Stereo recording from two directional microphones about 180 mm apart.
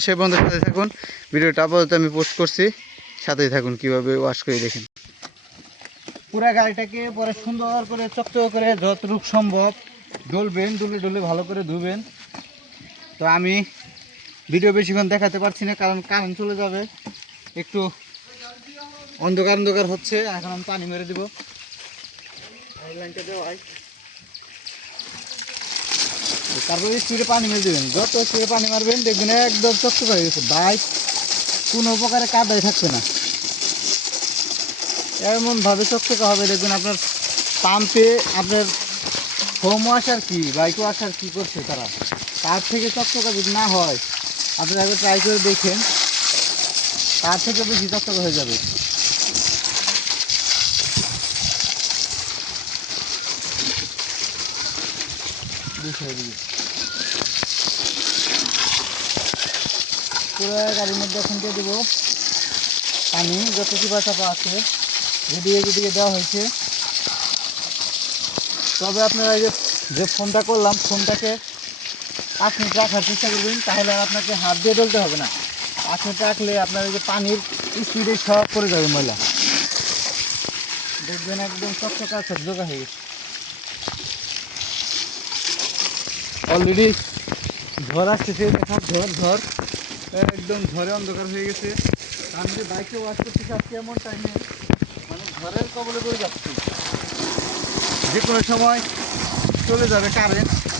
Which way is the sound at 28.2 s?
40° left (ahead or behind).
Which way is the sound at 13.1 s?
60° right (ahead or behind).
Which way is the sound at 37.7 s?
40° left (ahead or behind).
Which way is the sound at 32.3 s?
30° left (ahead or behind).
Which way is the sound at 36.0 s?
10° left (ahead or behind).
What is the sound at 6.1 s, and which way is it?
Speech, 45° right (ahead or behind).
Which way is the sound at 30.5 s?
30° left (ahead or behind).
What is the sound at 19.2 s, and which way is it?
Speech, 65° right (ahead or behind).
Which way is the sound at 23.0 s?
45° left (ahead or behind).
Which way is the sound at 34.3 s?
35° right (ahead or behind).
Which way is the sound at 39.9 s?
25° left (ahead or behind).